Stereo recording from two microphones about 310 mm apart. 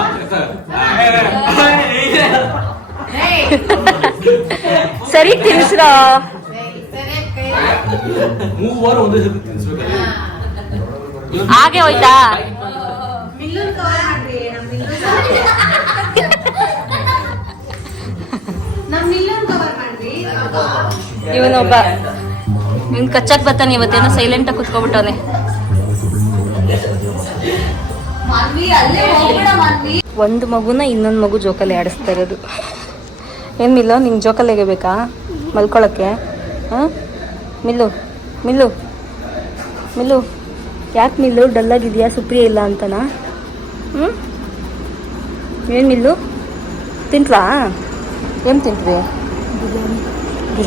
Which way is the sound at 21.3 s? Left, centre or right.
Centre.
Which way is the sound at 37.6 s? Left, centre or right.
Centre.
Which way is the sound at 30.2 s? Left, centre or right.
Centre.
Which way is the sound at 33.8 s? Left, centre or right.
Centre.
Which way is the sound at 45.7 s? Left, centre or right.
Centre.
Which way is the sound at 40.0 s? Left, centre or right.
Centre.